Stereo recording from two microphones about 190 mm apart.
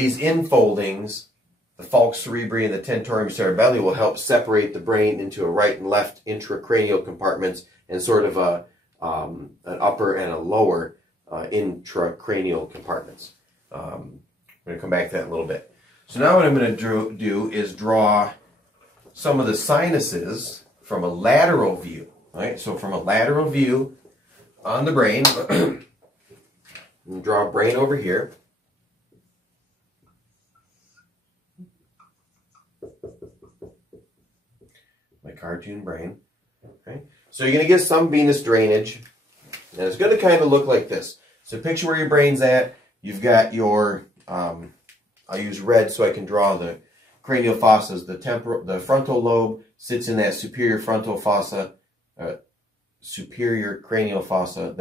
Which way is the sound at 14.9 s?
10° right (ahead or behind).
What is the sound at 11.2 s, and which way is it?
Speech, 20° right (ahead or behind).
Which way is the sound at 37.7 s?
15° right (ahead or behind).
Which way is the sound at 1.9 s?
10° right (ahead or behind).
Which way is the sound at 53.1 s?
20° right (ahead or behind).